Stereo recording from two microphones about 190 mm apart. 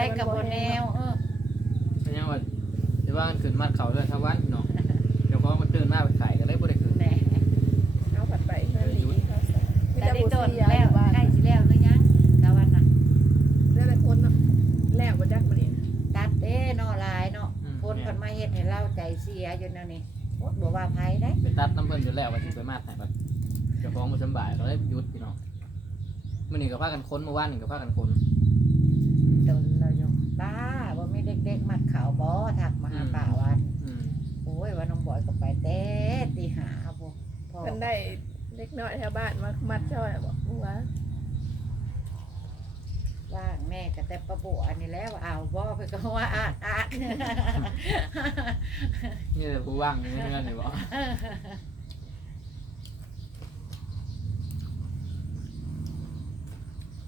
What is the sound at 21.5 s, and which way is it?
Speech, 20° left (ahead or behind).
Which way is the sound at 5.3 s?
15° left (ahead or behind).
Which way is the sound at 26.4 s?
20° left (ahead or behind).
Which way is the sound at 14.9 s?
15° right (ahead or behind).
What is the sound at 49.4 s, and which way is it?
Speech, 20° left (ahead or behind).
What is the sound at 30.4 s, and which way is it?
Vehicle, centre (ahead or behind).